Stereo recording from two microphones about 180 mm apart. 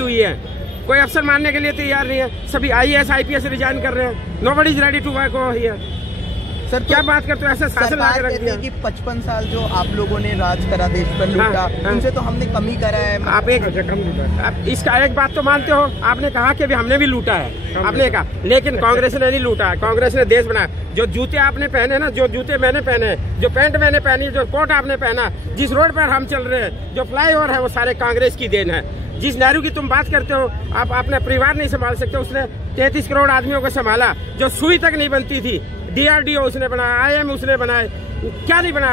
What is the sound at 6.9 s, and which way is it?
Speech, 10° right (ahead or behind).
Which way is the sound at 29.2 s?
15° right (ahead or behind).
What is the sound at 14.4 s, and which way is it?
Speech, 15° right (ahead or behind).